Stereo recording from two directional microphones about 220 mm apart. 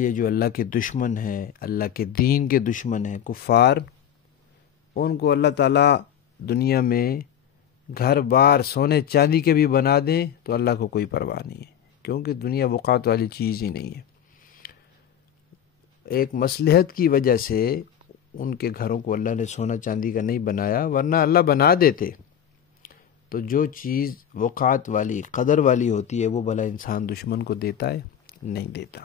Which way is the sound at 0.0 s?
40° left (ahead or behind).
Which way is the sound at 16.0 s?
40° left (ahead or behind).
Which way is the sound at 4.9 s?
45° left (ahead or behind).